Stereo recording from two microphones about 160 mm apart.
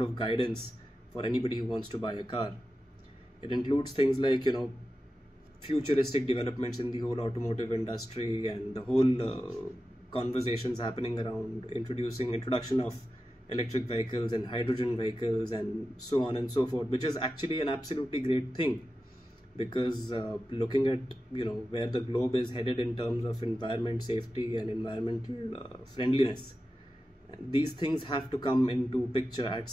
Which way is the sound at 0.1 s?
30° left (ahead or behind).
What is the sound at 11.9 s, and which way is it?
Speech, 40° left (ahead or behind).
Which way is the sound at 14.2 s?
25° left (ahead or behind).